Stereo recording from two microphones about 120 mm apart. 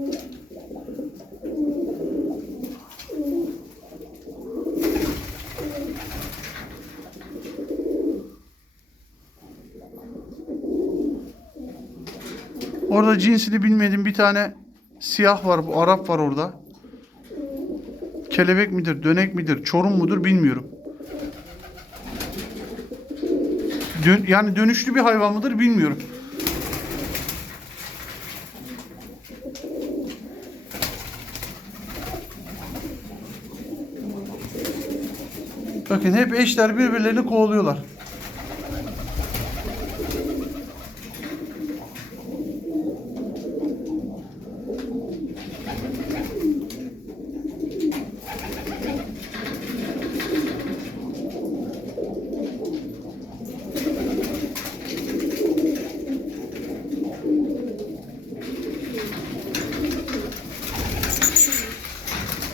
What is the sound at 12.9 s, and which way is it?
A man's voice, 25° right (ahead or behind).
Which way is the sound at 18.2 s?
25° right (ahead or behind).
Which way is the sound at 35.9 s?
5° right (ahead or behind).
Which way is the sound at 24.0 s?
25° right (ahead or behind).